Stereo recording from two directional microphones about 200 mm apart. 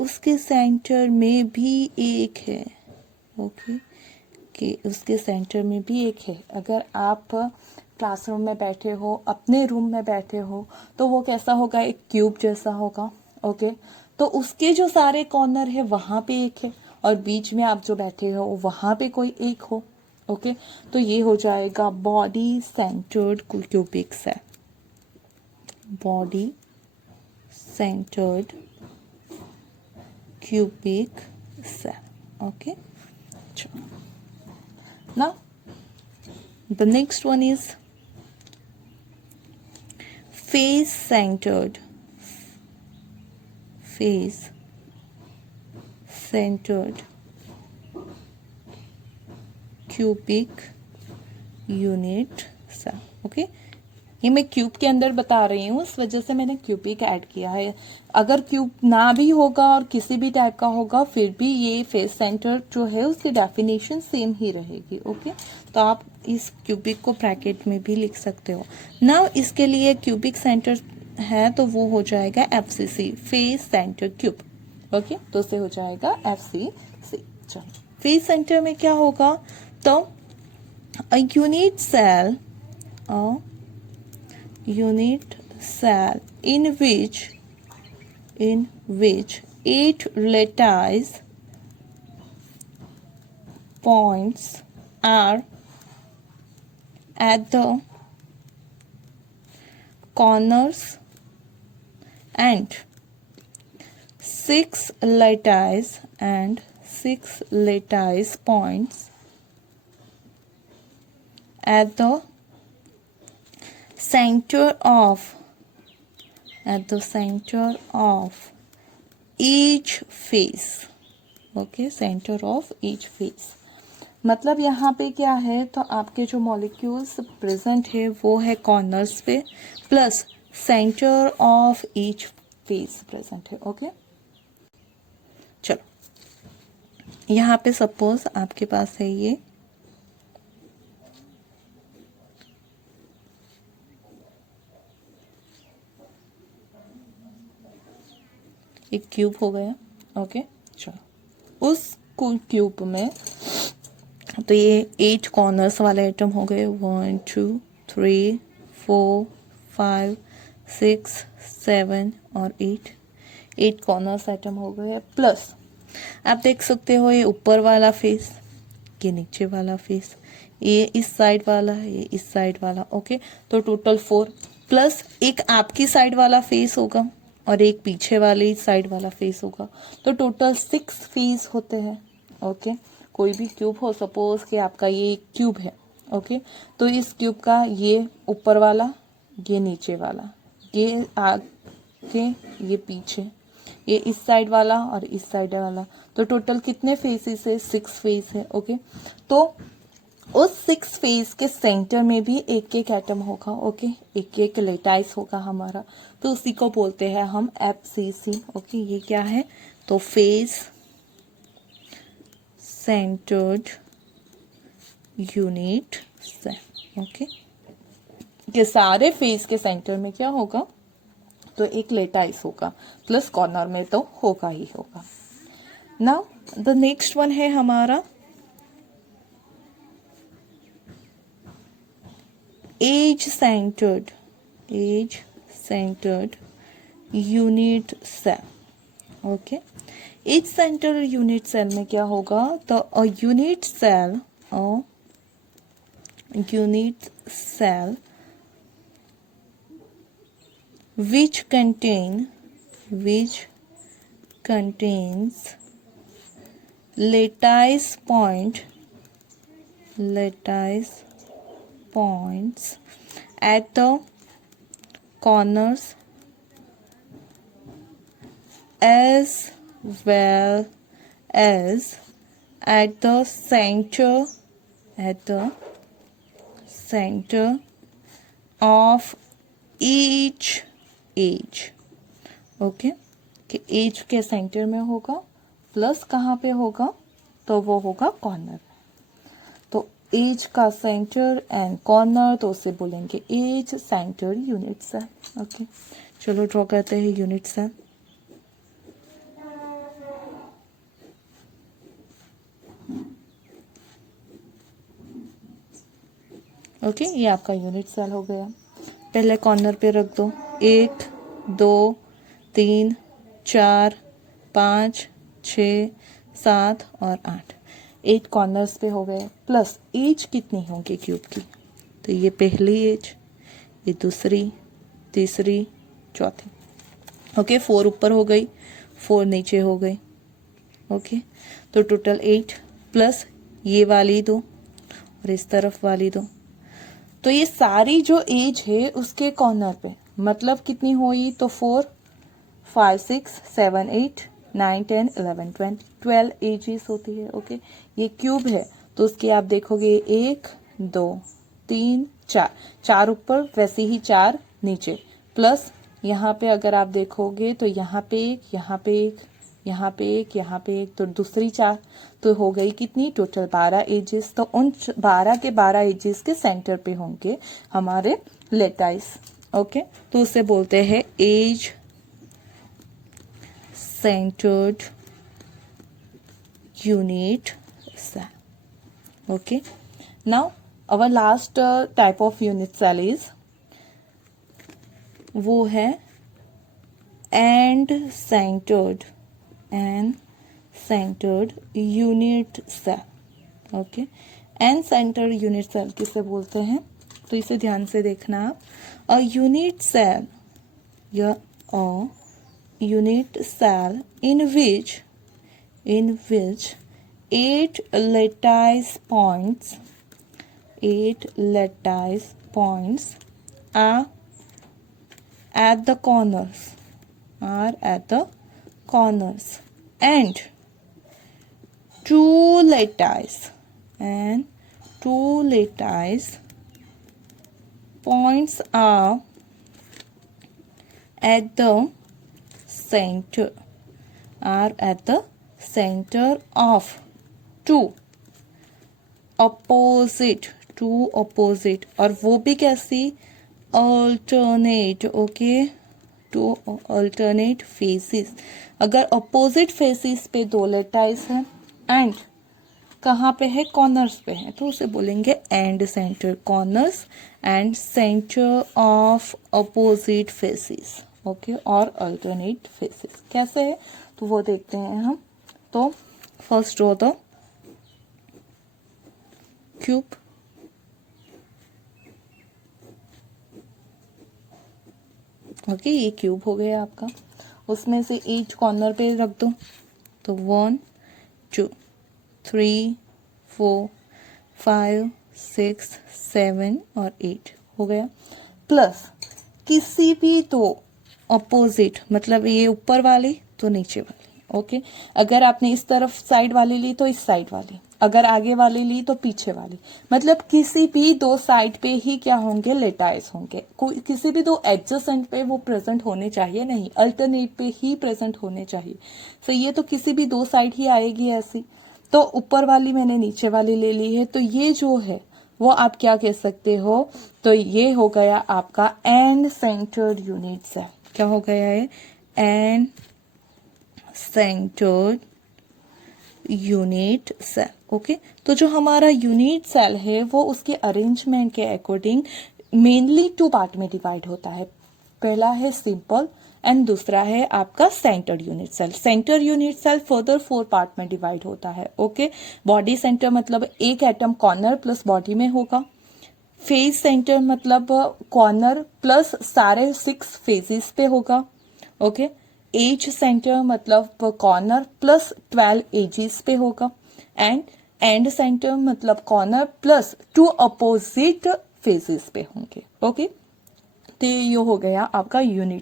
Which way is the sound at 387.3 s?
45° right (ahead or behind).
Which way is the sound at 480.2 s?
50° right (ahead or behind).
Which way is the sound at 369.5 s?
30° right (ahead or behind).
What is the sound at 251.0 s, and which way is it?
Speech, 45° right (ahead or behind).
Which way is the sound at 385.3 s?
45° right (ahead or behind).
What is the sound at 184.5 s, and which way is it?
A woman's voice, 20° right (ahead or behind).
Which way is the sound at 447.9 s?
40° right (ahead or behind).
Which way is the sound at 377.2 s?
45° right (ahead or behind).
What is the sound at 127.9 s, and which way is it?
Speech, 40° right (ahead or behind).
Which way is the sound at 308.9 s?
40° right (ahead or behind).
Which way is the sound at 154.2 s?
40° right (ahead or behind).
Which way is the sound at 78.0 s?
40° right (ahead or behind).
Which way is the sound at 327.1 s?
40° right (ahead or behind).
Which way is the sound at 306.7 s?
40° right (ahead or behind).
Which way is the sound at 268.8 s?
40° right (ahead or behind).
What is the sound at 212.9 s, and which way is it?
Speech, 45° right (ahead or behind).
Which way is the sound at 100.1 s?
45° right (ahead or behind).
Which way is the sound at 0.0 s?
40° right (ahead or behind).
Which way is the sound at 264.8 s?
45° right (ahead or behind).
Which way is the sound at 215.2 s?
45° right (ahead or behind).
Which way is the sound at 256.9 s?
45° right (ahead or behind).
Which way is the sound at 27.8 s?
45° right (ahead or behind).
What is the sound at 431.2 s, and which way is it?
A woman's voice, 40° right (ahead or behind).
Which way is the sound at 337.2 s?
35° right (ahead or behind).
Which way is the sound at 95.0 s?
40° right (ahead or behind).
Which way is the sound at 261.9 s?
45° right (ahead or behind).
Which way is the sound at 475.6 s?
45° right (ahead or behind).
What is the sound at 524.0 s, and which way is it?
Speech, 45° right (ahead or behind).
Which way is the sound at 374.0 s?
45° right (ahead or behind).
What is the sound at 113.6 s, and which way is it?
Speech, 40° right (ahead or behind).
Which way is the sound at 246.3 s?
45° right (ahead or behind).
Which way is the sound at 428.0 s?
40° right (ahead or behind).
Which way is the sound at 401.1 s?
45° right (ahead or behind).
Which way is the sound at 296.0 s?
40° right (ahead or behind).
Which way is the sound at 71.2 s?
40° right (ahead or behind).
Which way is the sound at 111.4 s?
40° right (ahead or behind).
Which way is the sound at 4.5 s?
45° right (ahead or behind).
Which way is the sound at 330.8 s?
40° right (ahead or behind).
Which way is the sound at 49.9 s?
45° right (ahead or behind).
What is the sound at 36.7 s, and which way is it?
Speech, 40° right (ahead or behind).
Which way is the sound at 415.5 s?
40° right (ahead or behind).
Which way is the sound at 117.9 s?
45° right (ahead or behind).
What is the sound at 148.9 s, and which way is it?
Speech, 35° right (ahead or behind).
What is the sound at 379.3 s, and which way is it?
A woman's voice, 40° right (ahead or behind).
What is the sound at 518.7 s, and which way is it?
Speech, 20° right (ahead or behind).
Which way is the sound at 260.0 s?
40° right (ahead or behind).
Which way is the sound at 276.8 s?
45° right (ahead or behind).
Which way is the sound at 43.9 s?
45° right (ahead or behind).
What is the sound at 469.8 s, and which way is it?
Speech, 45° right (ahead or behind).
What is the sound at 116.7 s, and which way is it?
Speech, 45° right (ahead or behind).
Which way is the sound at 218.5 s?
30° right (ahead or behind).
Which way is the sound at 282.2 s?
40° right (ahead or behind).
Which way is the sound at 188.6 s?
20° right (ahead or behind).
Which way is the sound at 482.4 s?
45° right (ahead or behind).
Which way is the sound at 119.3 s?
40° right (ahead or behind).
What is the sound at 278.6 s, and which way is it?
Speech, 40° right (ahead or behind).